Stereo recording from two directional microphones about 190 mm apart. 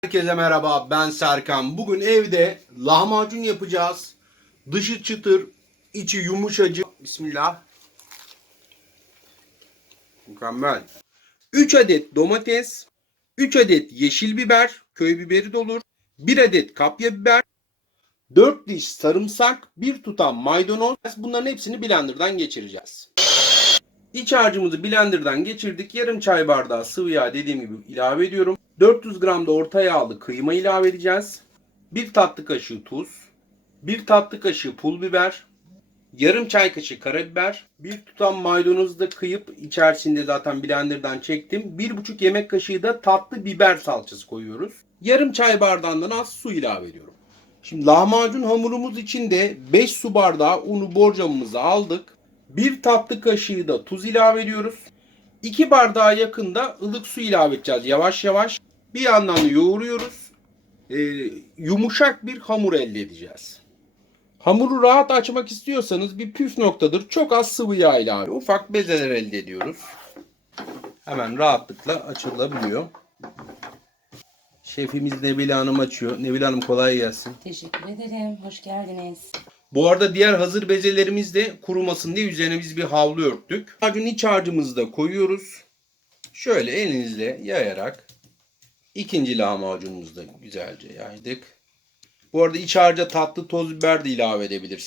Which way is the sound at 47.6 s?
15° left (ahead or behind).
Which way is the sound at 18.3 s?
15° left (ahead or behind).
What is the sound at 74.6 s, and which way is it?
Speech, 15° left (ahead or behind).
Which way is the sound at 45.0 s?
30° left (ahead or behind).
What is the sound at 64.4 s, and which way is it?
A man's voice, 20° left (ahead or behind).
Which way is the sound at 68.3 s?
5° right (ahead or behind).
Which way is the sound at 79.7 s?
5° right (ahead or behind).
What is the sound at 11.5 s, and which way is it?
Speech, 55° left (ahead or behind).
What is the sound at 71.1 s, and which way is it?
Speech, 10° left (ahead or behind).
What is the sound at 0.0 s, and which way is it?
Speech, 10° right (ahead or behind).